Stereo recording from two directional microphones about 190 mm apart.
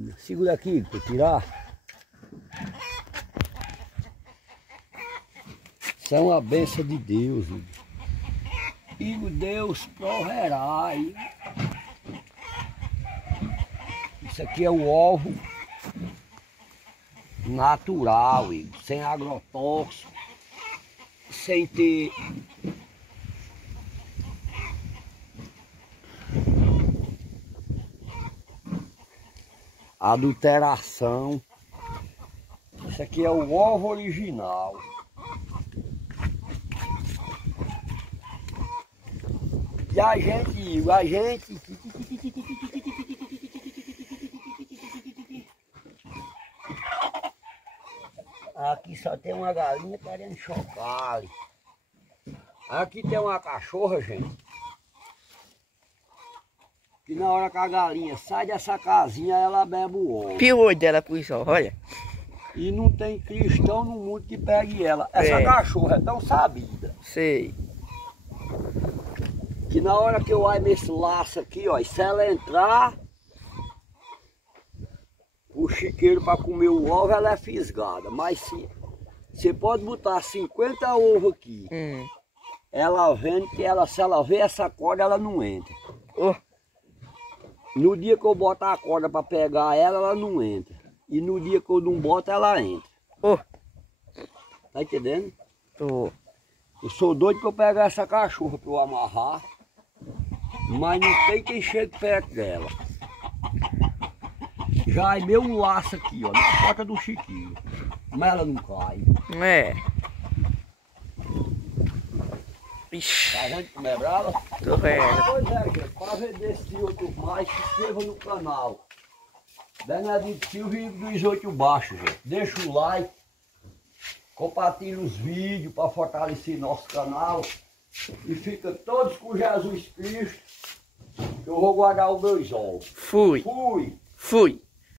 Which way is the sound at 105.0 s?
5° right (ahead or behind).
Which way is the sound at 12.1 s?
45° right (ahead or behind).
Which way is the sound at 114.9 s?
5° right (ahead or behind).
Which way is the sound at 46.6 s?
10° right (ahead or behind).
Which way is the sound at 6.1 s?
45° left (ahead or behind).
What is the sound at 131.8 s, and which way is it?
Speech, 5° right (ahead or behind).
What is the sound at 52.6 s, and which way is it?
Speech, 15° right (ahead or behind).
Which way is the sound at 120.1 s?
Centre (ahead or behind).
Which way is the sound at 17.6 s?
Centre (ahead or behind).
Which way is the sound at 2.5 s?
65° right (ahead or behind).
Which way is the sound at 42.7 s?
5° right (ahead or behind).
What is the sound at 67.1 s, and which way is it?
Speech, centre (ahead or behind).